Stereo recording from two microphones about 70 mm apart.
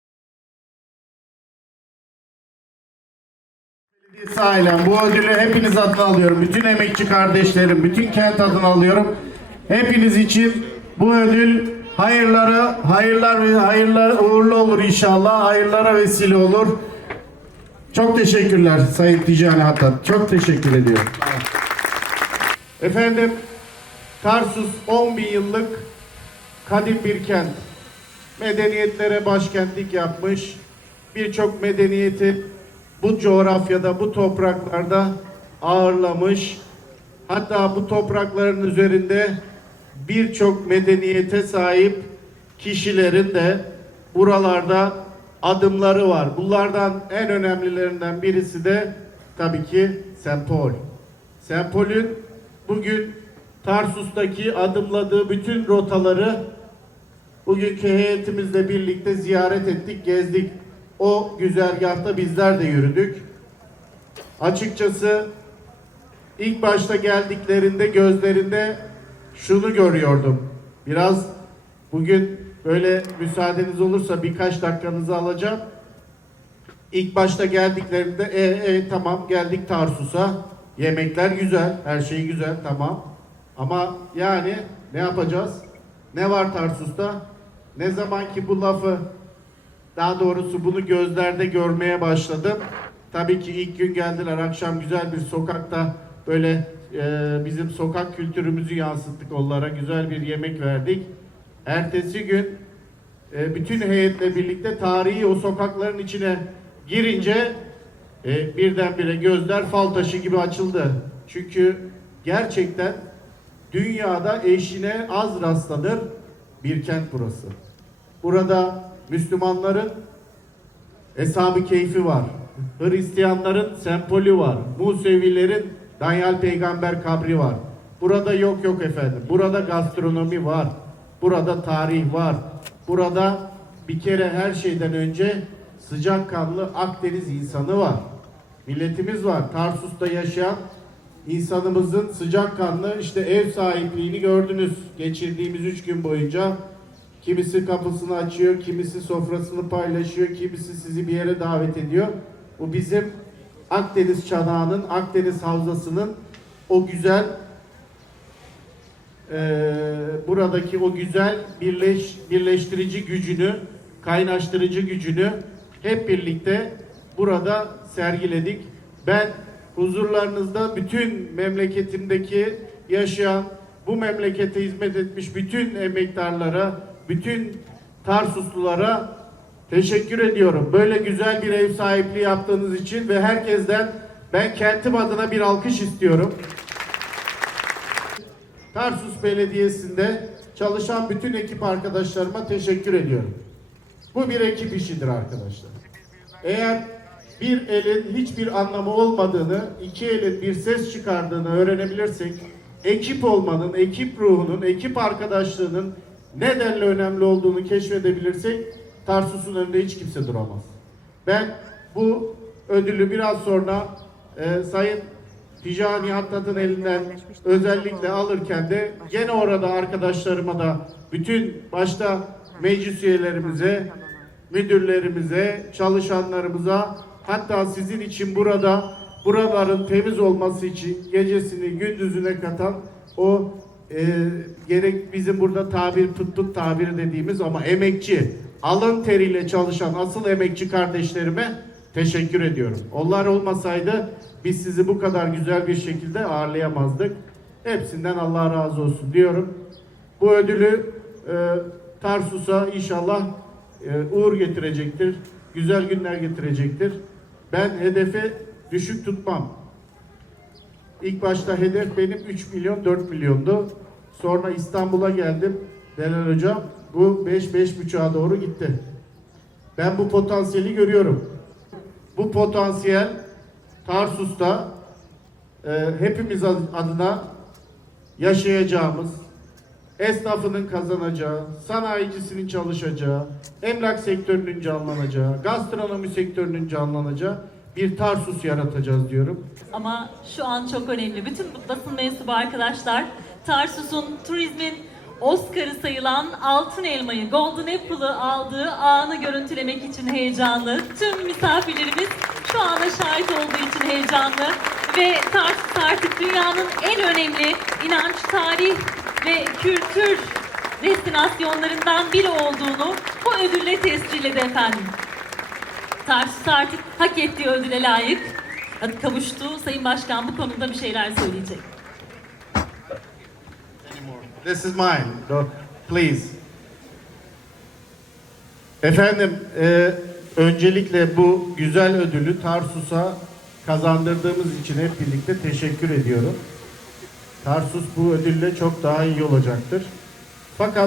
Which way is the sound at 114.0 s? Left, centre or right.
Centre.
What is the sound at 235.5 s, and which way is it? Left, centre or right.
A man's voice, centre.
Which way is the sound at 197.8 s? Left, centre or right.
Left.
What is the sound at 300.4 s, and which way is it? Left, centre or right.
Speech, centre.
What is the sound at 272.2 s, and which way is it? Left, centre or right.
Speech, centre.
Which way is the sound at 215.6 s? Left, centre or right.
Centre.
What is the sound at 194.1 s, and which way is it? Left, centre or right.
A man's voice, left.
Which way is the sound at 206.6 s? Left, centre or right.
Centre.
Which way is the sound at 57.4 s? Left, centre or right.
Centre.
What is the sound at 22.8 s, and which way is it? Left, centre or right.
A man's voice, centre.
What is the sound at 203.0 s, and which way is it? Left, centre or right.
A man's voice, centre.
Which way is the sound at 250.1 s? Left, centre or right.
Centre.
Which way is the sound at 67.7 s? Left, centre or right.
Centre.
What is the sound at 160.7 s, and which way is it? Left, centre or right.
A man's voice, centre.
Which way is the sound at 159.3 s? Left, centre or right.
Centre.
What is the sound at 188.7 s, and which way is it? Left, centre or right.
Speech, centre.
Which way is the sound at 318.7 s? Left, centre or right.
Centre.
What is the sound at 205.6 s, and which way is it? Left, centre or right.
A man's voice, centre.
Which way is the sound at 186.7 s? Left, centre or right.
Centre.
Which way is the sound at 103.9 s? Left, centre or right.
Centre.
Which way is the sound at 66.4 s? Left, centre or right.
Centre.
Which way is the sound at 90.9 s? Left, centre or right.
Centre.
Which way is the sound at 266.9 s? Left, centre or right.
Centre.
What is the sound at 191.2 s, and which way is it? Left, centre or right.
A man's voice, left.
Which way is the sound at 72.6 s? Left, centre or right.
Centre.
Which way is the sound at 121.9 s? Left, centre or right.
Centre.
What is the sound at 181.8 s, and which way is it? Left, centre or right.
A man's voice, centre.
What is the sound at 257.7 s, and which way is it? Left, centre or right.
A man's voice, centre.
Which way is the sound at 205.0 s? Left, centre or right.
Centre.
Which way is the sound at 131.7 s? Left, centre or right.
Centre.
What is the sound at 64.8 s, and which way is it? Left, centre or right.
Speech, centre.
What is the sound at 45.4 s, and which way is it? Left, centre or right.
A man's voice, centre.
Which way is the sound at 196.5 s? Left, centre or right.
Centre.